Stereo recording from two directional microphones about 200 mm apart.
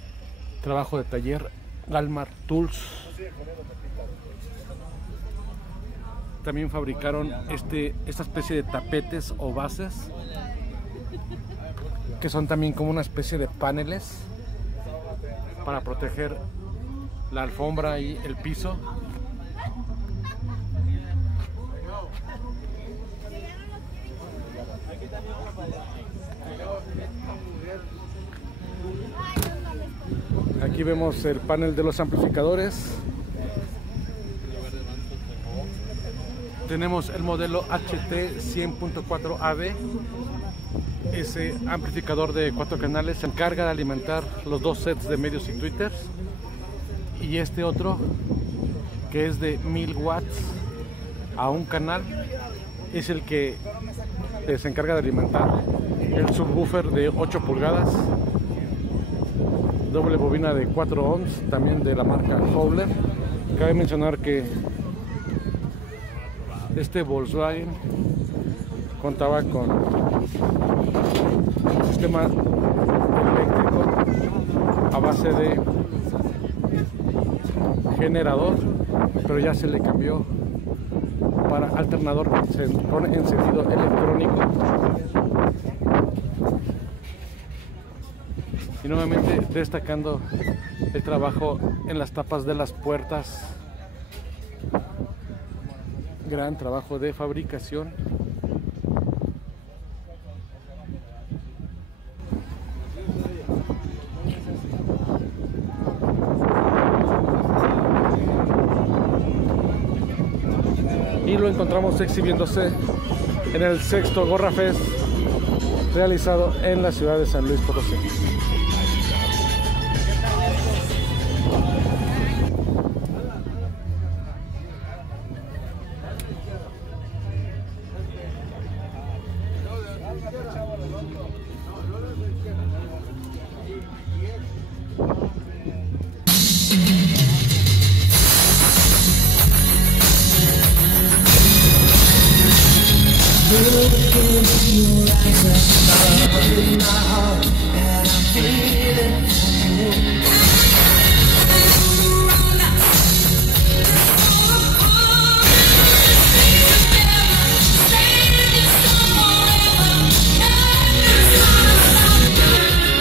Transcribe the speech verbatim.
Trabajo de taller Galmar Tools. También fabricaron este, esta especie de tapetes o bases, que son también como una especie de paneles para proteger la alfombra y el piso. Aquí vemos el panel de los amplificadores. Tenemos el modelo H T cien punto cuatro A B. Ese amplificador de cuatro canales se encarga de alimentar los dos sets de medios y tweeters. Y este otro, que es de mil watts a un canal, es el que se encarga de alimentar el subwoofer de ocho pulgadas, doble bobina de cuatro ohms, también de la marca Howler. Cabe mencionar que este Volkswagen contaba con un sistema eléctrico a base de generador, pero ya se le cambió para alternador con encendido electrónico. Y nuevamente destacando el trabajo en las tapas de las puertas. Gran trabajo de fabricación. Y lo encontramos exhibiéndose en el sexto Gorra Fest, realizado en la ciudad de San Luis Potosí.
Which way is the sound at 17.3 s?
Centre (ahead or behind).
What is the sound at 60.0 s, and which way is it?
Speech, 10° left (ahead or behind).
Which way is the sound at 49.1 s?
10° left (ahead or behind).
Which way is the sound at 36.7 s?
5° left (ahead or behind).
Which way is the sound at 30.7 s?
10° left (ahead or behind).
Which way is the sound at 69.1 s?
10° left (ahead or behind).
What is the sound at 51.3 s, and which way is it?
Speech, 10° left (ahead or behind).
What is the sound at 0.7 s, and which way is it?
Speech, 5° right (ahead or behind).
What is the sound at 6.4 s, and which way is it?
Speech, 5° left (ahead or behind).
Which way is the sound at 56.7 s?
5° left (ahead or behind).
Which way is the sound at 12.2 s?
20° left (ahead or behind).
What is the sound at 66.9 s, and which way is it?
Speech, 5° left (ahead or behind).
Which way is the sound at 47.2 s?
5° left (ahead or behind).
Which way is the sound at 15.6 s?
10° left (ahead or behind).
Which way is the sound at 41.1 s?
5° left (ahead or behind).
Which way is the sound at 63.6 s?
Centre (ahead or behind).